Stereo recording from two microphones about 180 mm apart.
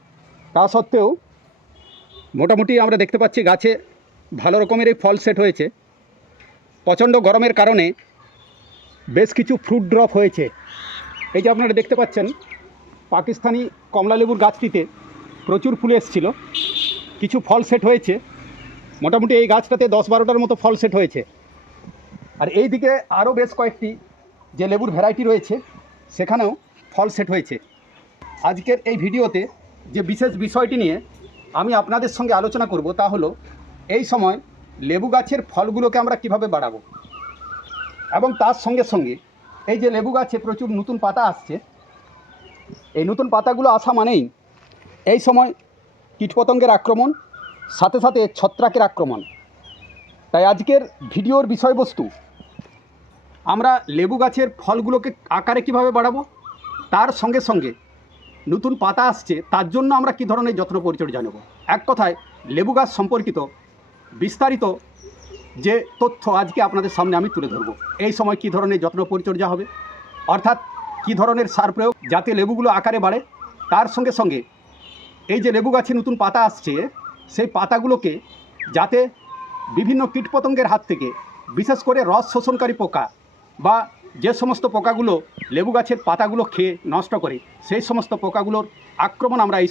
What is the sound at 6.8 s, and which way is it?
Speech, 70° right (ahead or behind).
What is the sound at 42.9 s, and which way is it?
Speech, 15° left (ahead or behind).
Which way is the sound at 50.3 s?
20° left (ahead or behind).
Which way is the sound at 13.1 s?
45° right (ahead or behind).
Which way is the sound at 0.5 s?
40° right (ahead or behind).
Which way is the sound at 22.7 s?
45° right (ahead or behind).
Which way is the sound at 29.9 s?
15° right (ahead or behind).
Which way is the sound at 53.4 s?
5° right (ahead or behind).